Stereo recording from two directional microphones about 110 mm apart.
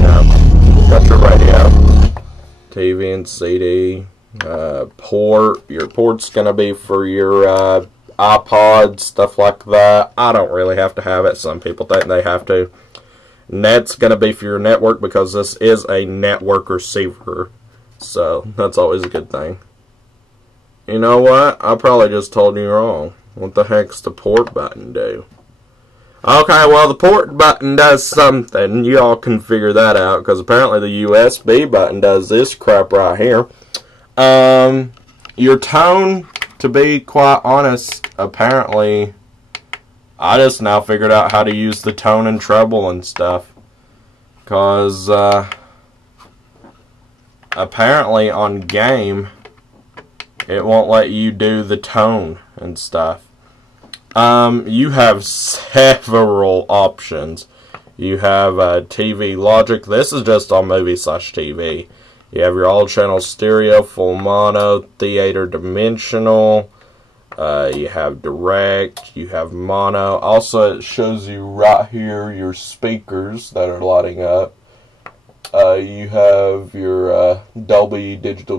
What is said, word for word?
Um, got your radio, T V and C D, uh, port. Your port's going to be for your uh, iPod, stuff like that. I don't really have to have it. Some people think they have to. Net's going to be for your network because this is a network receiver. So, that's always a good thing. You know what? I probably just told you wrong. What the heck's the port button do? Okay, well, the port button does something. You all can figure that out, because apparently the U S B button does this crap right here. Um, your tone, to be quite honest, apparently, I just now figured out how to use the tone and treble and stuff. Because, uh, apparently on game, it won't let you do the tone and stuff. Um, you have several options. You have uh, T V Logic. This is just on movie slash T V. You have your all channel stereo, full mono, theater dimensional. Uh, you have direct. You have mono. Also, it shows you right here your speakers that are lighting up. Uh, you have your uh, Dolby Digital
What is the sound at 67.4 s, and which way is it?
Speech, 35° right (ahead or behind).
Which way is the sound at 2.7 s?
30° right (ahead or behind).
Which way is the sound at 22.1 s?
25° right (ahead or behind).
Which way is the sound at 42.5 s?
10° right (ahead or behind).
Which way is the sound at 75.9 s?
40° right (ahead or behind).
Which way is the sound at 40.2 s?
10° right (ahead or behind).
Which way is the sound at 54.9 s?
15° right (ahead or behind).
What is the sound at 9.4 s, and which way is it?
Speech, centre (ahead or behind).